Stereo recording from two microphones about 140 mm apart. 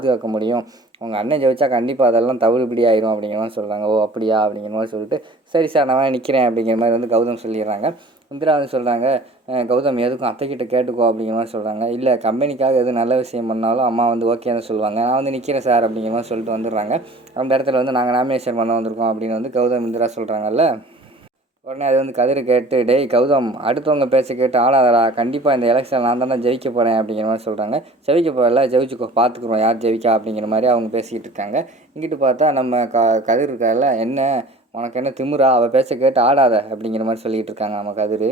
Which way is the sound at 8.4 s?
40° right (ahead or behind).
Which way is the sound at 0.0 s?
35° right (ahead or behind).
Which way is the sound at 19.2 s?
45° right (ahead or behind).